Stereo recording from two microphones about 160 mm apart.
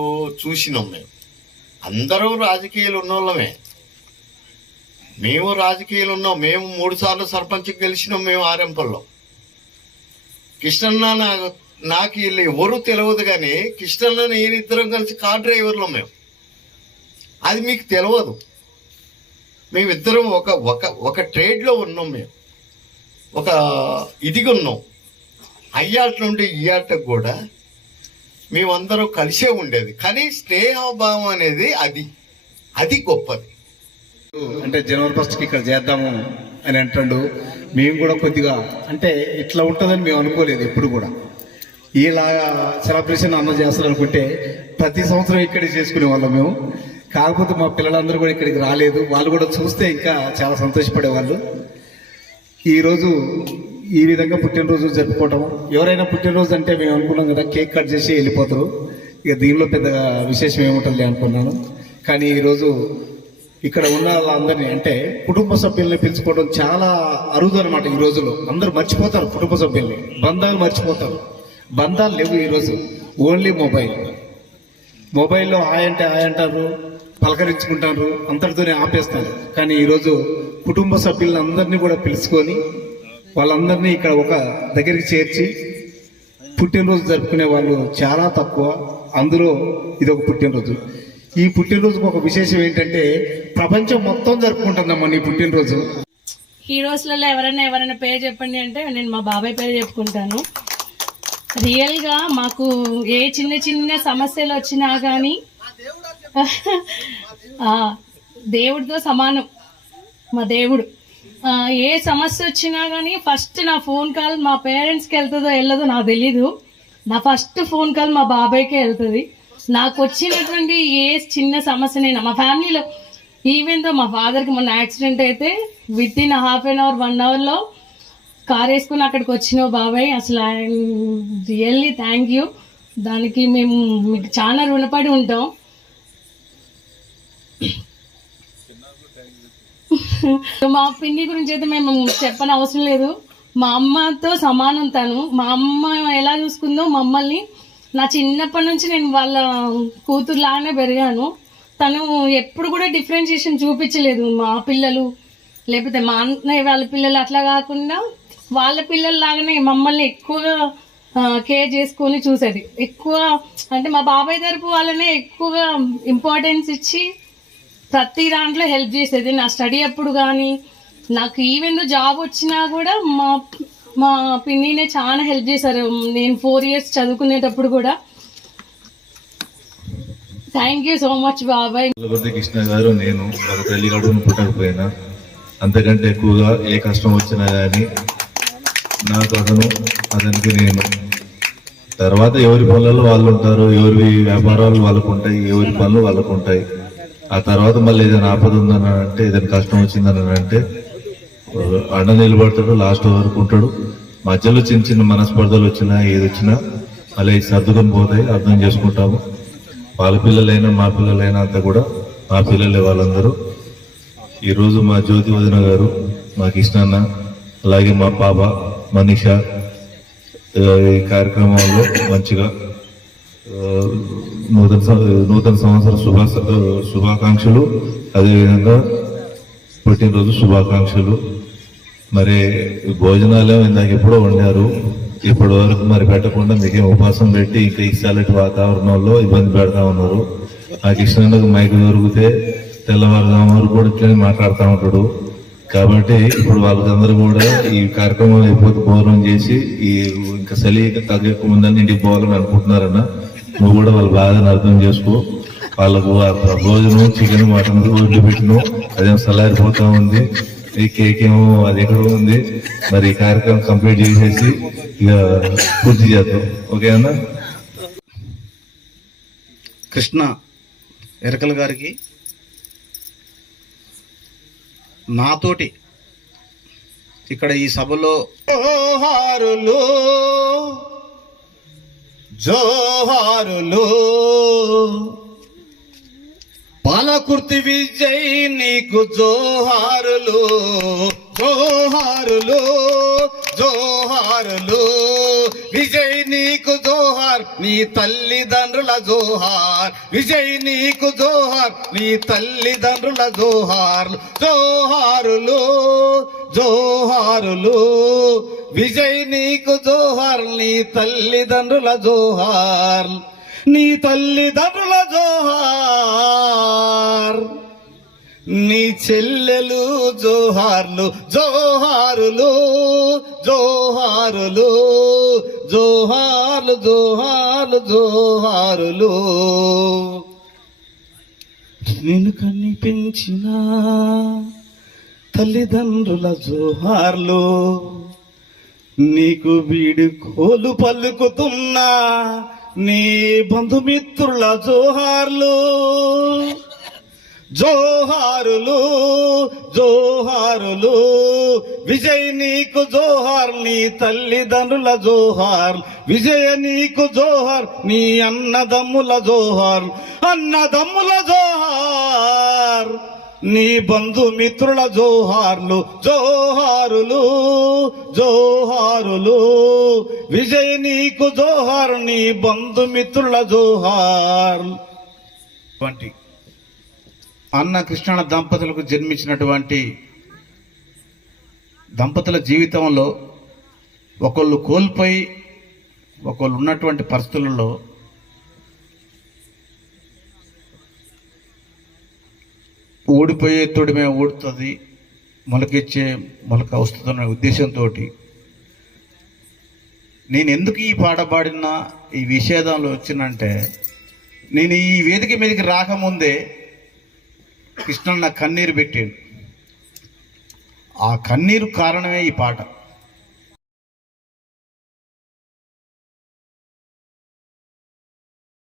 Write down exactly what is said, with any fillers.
చూసినాం. మేము అందరూ రాజకీయాలు ఉన్న వాళ్ళమే, మేము రాజకీయాలు ఉన్నాం. మేము మూడు సార్లు సర్పంచ్ గెలిచినాం. మేము ఆరెంపల్లో కృష్ణన్న నాకు నాకు వీళ్ళు ఎవరు తెలియదు, కానీ కృష్ణన్న నేను ఇద్దరం కలిసి కార్ డ్రైవర్లో మేము. అది మీకు తెలియదు. మేమిద్దరం ఒక ఒక ఒక ట్రేడ్లో ఉన్నాం. మేము ఒక ఇదిగా ఉన్నాం. అయ్యాట నుండి ఈ ఆటకు కూడా మేమందరం కలిసే ఉండేది. కానీ స్నేహభావం అనేది అది అది గొప్పది. అంటే జనవరి ఫస్ట్కి ఇక్కడ చేద్దాము అని అంటాడు. మేము కూడా కొద్దిగా అంటే ఇట్లా ఉంటుందని మేము అనుకోలేదు ఎప్పుడు కూడా. ఇలాగా సెలబ్రేషన్ అన్న చేస్తారనుకుంటే ప్రతి సంవత్సరం ఇక్కడే చేసుకునే వాళ్ళం మేము. కాకపోతే మా పిల్లలందరూ కూడా ఇక్కడికి రాలేదు. వాళ్ళు కూడా చూస్తే ఇంకా చాలా సంతోషపడేవాళ్ళు. ఈరోజు ఈ విధంగా పుట్టినరోజు జరుపుకోవటం, ఎవరైనా పుట్టినరోజు అంటే మేము అనుకున్నాం కదా కేక్ కట్ చేసి వెళ్ళిపోతారు, ఇక దీనిలో పెద్దగా విశేషం ఏముంటుంది అనుకున్నాను. కానీ ఈరోజు ఇక్కడ ఉన్న వాళ్ళందరినీ అంటే కుటుంబ సభ్యుల్ని పిలుచుకోవడం చాలా అరుదు అనమాట. ఈ రోజులో అందరూ మర్చిపోతారు కుటుంబ సభ్యుల్ని, బంధాలు మర్చిపోతారు. బంధాలు లేవు ఈరోజు, ఓన్లీ మొబైల్. మొబైల్లో హాయ్ అంటే హాయ్ అంటారు, పలకరించుకుంటారు, అంతటితోనే ఆపేస్తారు. కానీ ఈరోజు కుటుంబ సభ్యులందరినీ కూడా పిలుచుకొని వాళ్ళందరినీ ఇక్కడ ఒక దగ్గరికి చేర్చి పుట్టినరోజు జరుపుకునే వాళ్ళు చాలా తక్కువ. అందులో ఇది ఒక పుట్టినరోజు. ఈ పుట్టినరోజుకు ఒక విశేషం ఏంటంటే ప్రపంచం మొత్తం జరుపుకుంటుందమ్మా నీ పుట్టినరోజు. హీరోస్లలో ఎవరైనా ఎవరైనా పేరు చెప్పండి అంటే నేను మా బాబాయ్ పేరు చెప్పుకుంటాను. రియల్గా మాకు ఏ చిన్న చిన్న సమస్యలు వచ్చినా కానీ దేవుడితో సమానం మా దేవుడు. ఏ సమస్య వచ్చినా కానీ ఫస్ట్ నా ఫోన్ కాల్ మా పేరెంట్స్కి వెళ్తుందో వెళ్ళదో నాకు తెలీదు. నా ఫస్ట్ ఫోన్ కాల్ మా బాబాయ్కే వెళ్తుంది. నాకు వచ్చినటువంటి ఏ చిన్న సమస్యనైనా మా ఫ్యామిలీలో, ఈవెన్ తో మా ఫాదర్కి మొన్న యాక్సిడెంట్ అయితే with in half an hour one అవర్లో కార్ వేసుకుని అక్కడికి వచ్చినావు బాబాయ్, అసలు రియల్లీ థ్యాంక్ యూ. దానికి మేము మీకు చాలా రుణపడి ఉంటాం. మా పిన్ని గురించి అయితే మేము చెప్పని అవసరం లేదు. మా అమ్మతో సమానం తను. మా అమ్మ ఎలా చూసుకుందో మమ్మల్ని, నా చిన్నప్పటి నుంచి నేను వాళ్ళ కూతురులానే పెరిగాను. తను ఎప్పుడు కూడా డిఫరెన్షియేషన్ చూపించలేదు. మా పిల్లలు లేకపోతే మా అన్నయ్య వాళ్ళ పిల్లలు అట్లా కాకుండా వాళ్ళ పిల్లల్లాగానే మమ్మల్ని ఎక్కువగా కేర్ చేసుకొని చూసేది. ఎక్కువ అంటే మా బాబాయ్ తరపు వాళ్ళనే ఎక్కువగా ఇంపార్టెన్స్ ఇచ్చి ప్రతి దాంట్లో హెల్ప్ చేసేది. నా స్టడీ అప్పుడు కానీ నాకు ఈవెన్ జాబ్ వచ్చినా కూడా మా మా పిన్నినే చాలా హెల్ప్ చేశారు. నేను ఫోర్ ఇయర్స్ చదువుకునేటప్పుడు కూడా. థ్యాంక్ యూ సో మచ్ బాబాయ్. కృష్ణ గారు నేను ఒక తల్లి గడువును పుట్టకపోయినా అంతకంటే ఎక్కువగా ఏ కష్టం వచ్చినా కానీ నాకు అతను అతనికి నేను. తర్వాత ఎవరి పనులలో వాళ్ళు ఉంటారు, ఎవరి వ్యాపారాలు వాళ్ళకు ఉంటాయి, ఎవరి పనులు వాళ్ళకు ఉంటాయి. ఆ తర్వాత మళ్ళీ ఏదైనా ఆపద ఉందని అంటే, ఏదైనా కష్టం వచ్చిందని అంటే అండ నిలబడతాడు, లాస్ట్ వరకు ఉంటాడు. మధ్యలో చిన్న చిన్న మనస్పర్ధలు వచ్చినా ఏది వచ్చినా మళ్ళీ సర్దుకొని పోతాయి, అర్థం చేసుకుంటాము. వాళ్ళ పిల్లలైనా మా పిల్లలైనా అంతా కూడా మా పిల్లలే వాళ్ళందరూ. ఈరోజు మా జ్యోతి వదిన గారు, మా కృష్ణన్న, అలాగే మా పాప మనీష ఈ కార్యక్రమంలో మంచిగా నూతన నూతన సంవత్సర శుభ శుభాకాంక్షలు అదేవిధంగా పుట్టినరోజు శుభాకాంక్షలు. మరి భోజనాలు ఇందాక ఎప్పుడో వండారు, ఇప్పటి వరకు మరి పెట్టకుండా మీకేం ఉపాసం పెట్టి ఇంకా ఈ చల్లటి వాతావరణంలో ఇబ్బంది పెడతా ఉన్నారు. ఆ కృష్ణన్నకు మైక్ దొరికితే తెల్లవారుజాము వరకు కూడా ఇట్లనే మాట్లాడుతూ ఉంటాడు. కాబట్టి ఇప్పుడు వాళ్ళకందరూ కూడా ఈ కార్యక్రమం అయిపోతే భోజనం చేసి ఈ ఇంకా చలి తగ్గక ముందని ఇంటికి పోవాలని అనుకుంటున్నారన్న. నువ్వు కూడా వాళ్ళ బాధను అర్థం చేసుకో. వాళ్ళకు భోజనం చికెన్ మటన్ వడ్లు పెట్టిను, అదేమో చల్లారిపోతా ఉంది. ఈ కేక్ ఏమో అది ఎక్కడ ఉంది. మరి ఈ కార్యక్రమం కంప్లీట్ చేసేసి ఇక పూర్తి చేద్దాం. ఓకే అన్న. కృష్ణ ఎరకల గారికి నాతోటి ఇక్కడ ఈ సభలో జోహారులు జోహారులు పాలకుర్తి విజయ్ నీకు జోహారులు జోహారులు జోహారులు విజయ్ నీకు జోహార్ నీ తల్లిదండ్రుల జోహార్ విజయ్ నీకు జోహార్ నీ తల్లిదండ్రుల జోహార్ జోహారులు జోహారులు విజయ్ నీకు జోహార్ నీ తల్లిదండ్రుల జోహార్ నీ తల్లిదండ్రుల జోహార్ నీ చెల్లెలు జోహార్లు జోహారులు జోహారులు జోహార్లు జోహార్లు జోహారులు నేను కనిపించిన తల్లిదండ్రుల జోహార్లు నీకు వీడుకోలు పలుకుతున్నా నీ బంధుమిత్రుల జోహార్లు జోహారులు జోహారులు విజయ్ నీకు జోహార్ నీ తల్లిదండ్రుల జోహార్ విజయ నీకు జోహార్ నీ అన్నదమ్ముల జోహార్ అన్నదమ్ముల జోహార్ నీ బంధుమిత్రుల జోహార్లు జోహారులు జోహారులు విజయ్ నీకు జోహార్ నీ బంధుమిత్రుల జోహార్. వంటి అన్న కృష్ణ దంపతులకు జన్మించినటువంటి దంపతుల జీవితంలో ఒకళ్ళు కోల్పోయి ఒకళ్ళు ఉన్నటువంటి పరిస్థితులలో ఓడిపోయే తోడిమే ఓడుతుంది, మొలకెచ్చే మొలక వస్తుందనే ఉద్దేశంతో నేను ఎందుకు ఈ పాట పాడిన ఈ విషేదంలో వచ్చినంటే, నేను ఈ వేదిక మీదకి రాకముందే కృష్ణన్న కన్నీరు పెట్టాడు. ఆ కన్నీరు కారణమే ఈ పాట.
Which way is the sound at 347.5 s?
60° right (ahead or behind).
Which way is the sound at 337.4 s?
70° right (ahead or behind).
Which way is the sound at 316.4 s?
65° right (ahead or behind).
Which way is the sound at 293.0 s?
80° right.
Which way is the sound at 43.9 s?
60° right (ahead or behind).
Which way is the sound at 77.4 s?
90° right.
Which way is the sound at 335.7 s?
60° right (ahead or behind).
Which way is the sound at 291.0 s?
70° right (ahead or behind).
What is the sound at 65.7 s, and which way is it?
Speech, 60° right (ahead or behind).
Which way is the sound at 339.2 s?
60° right (ahead or behind).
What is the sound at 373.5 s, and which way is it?
Mantra, 65° right (ahead or behind).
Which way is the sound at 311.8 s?
65° right (ahead or behind).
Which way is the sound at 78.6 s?
90° right.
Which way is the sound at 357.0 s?
65° right (ahead or behind).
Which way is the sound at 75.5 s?
50° right (ahead or behind).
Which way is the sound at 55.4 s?
50° right (ahead or behind).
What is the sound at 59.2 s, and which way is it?
A man's voice, 70° right (ahead or behind).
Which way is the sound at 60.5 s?
70° right (ahead or behind).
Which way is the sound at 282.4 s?
55° right (ahead or behind).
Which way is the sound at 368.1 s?
65° right (ahead or behind).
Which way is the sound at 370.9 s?
70° right (ahead or behind).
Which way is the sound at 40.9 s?
55° right (ahead or behind).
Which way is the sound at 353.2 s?
55° right (ahead or behind).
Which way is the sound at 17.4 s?
45° right (ahead or behind).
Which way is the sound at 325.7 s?
65° right (ahead or behind).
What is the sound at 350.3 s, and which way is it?
Mantra, 65° right (ahead or behind).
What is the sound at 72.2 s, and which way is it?
A man's voice, 65° right (ahead or behind).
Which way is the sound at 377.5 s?
50° right (ahead or behind).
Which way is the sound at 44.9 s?
75° right (ahead or behind).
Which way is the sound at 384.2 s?
50° right (ahead or behind).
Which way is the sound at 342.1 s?
45° right (ahead or behind).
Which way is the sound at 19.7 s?
45° right (ahead or behind).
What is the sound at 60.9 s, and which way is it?
Speech, 60° right (ahead or behind).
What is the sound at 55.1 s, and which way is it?
A man's voice, 70° right (ahead or behind).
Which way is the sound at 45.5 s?
90° right.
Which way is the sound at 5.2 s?
45° right (ahead or behind).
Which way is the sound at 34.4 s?
90° right.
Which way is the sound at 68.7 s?
90° right.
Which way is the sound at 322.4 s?
65° right (ahead or behind).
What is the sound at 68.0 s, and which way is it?
A man's voice, 90° right.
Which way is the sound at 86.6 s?
85° right.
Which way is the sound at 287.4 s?
90° right.